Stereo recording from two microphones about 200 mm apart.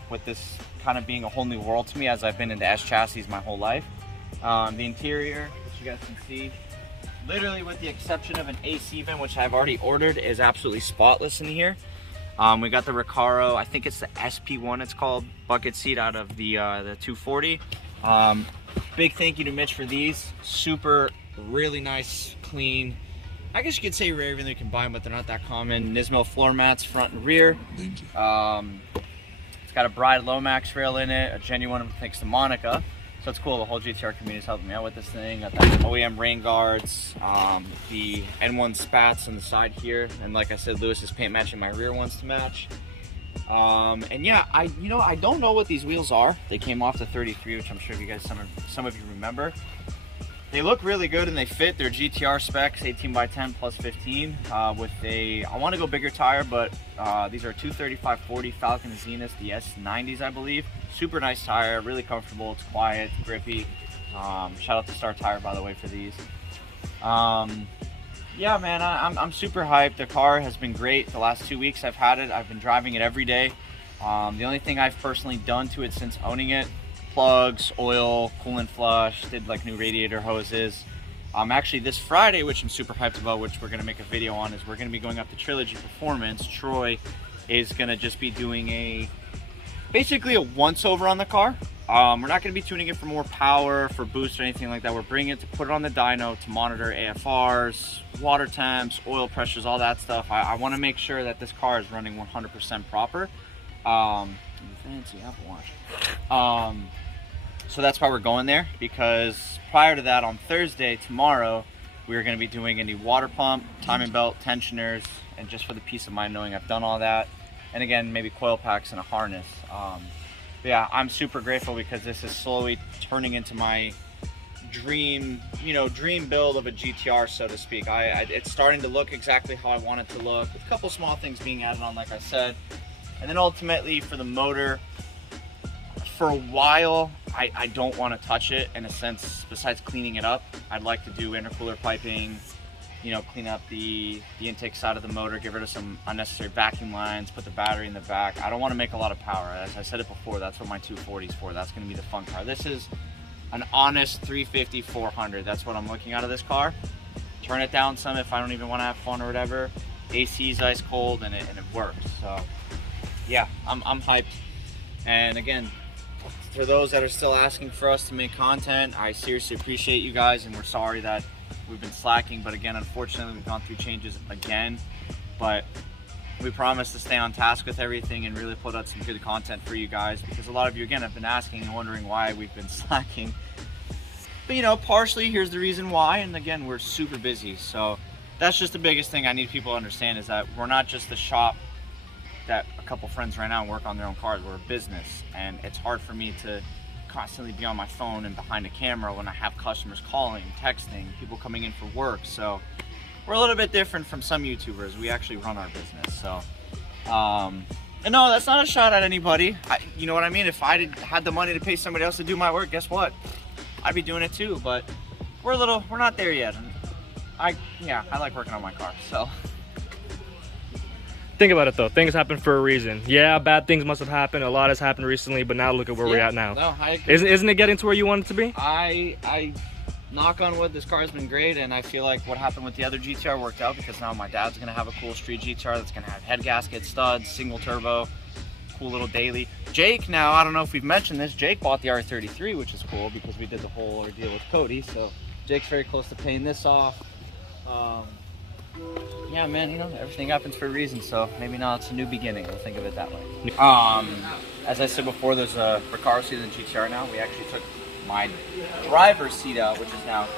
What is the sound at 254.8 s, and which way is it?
Speech, 10° right (ahead or behind).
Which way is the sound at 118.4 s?
10° right (ahead or behind).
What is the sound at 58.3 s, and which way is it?
Speech, centre (ahead or behind).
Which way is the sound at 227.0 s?
10° right (ahead or behind).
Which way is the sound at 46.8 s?
20° right (ahead or behind).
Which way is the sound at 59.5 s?
10° right (ahead or behind).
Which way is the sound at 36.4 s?
35° right (ahead or behind).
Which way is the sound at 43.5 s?
45° right (ahead or behind).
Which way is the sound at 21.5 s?
55° right (ahead or behind).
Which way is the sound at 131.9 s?
25° right (ahead or behind).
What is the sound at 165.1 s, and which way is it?
Speech, 55° right (ahead or behind).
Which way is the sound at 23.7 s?
55° right (ahead or behind).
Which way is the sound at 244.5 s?
45° left (ahead or behind).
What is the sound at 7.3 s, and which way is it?
Speech, 15° right (ahead or behind).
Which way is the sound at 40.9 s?
70° right (ahead or behind).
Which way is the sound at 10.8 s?
60° right (ahead or behind).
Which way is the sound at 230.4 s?
55° right (ahead or behind).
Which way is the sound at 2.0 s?
Centre (ahead or behind).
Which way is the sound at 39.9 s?
40° right (ahead or behind).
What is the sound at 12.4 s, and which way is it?
Speech, 25° right (ahead or behind).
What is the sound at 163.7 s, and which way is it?
Speech, 35° right (ahead or behind).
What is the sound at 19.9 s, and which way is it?
Speech, 50° right (ahead or behind).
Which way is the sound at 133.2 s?
10° right (ahead or behind).